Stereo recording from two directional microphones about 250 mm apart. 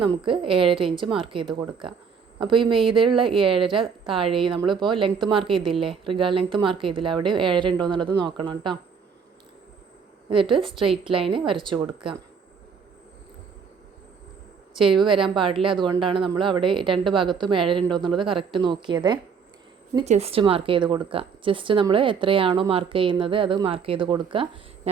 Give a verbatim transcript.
നമുക്ക് ഏഴര inch mark ചെയ്ത് കൊടുക്കാം. അപ്പോൾ ഈ മീതെയുള്ള ഏഴര താഴെ നമ്മളിപ്പോൾ ലെങ്ത്ത് മാർക്ക് ചെയ്തില്ലേ, റിഗാൾ ലെങ്ത്ത് മാർക്ക് ചെയ്തില്ല, അവിടെ ഏഴര ഉണ്ടോ എന്നുള്ളത് നോക്കണം കേട്ടോ. എന്നിട്ട് സ്ട്രെയിറ്റ് ലൈന് വരച്ചു കൊടുക്കാം. ചെരിവ് വരാൻ പാടില്ല, അതുകൊണ്ടാണ് നമ്മൾ അവിടെ രണ്ട് ഭാഗത്തും ഏഴര ഉണ്ടോ എന്നുള്ളത് കറക്റ്റ് നോക്കിയത്. ഇനി ചെസ്റ്റ് മാർക്ക് ചെയ്ത് കൊടുക്കുക. ചെസ്റ്റ് നമ്മൾ എത്രയാണോ മാർക്ക് ചെയ്യുന്നത് അത് മാർക്ക് ചെയ്ത് കൊടുക്കുക.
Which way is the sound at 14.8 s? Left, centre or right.
Centre.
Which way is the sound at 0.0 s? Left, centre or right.
Right.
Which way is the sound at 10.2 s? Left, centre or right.
Right.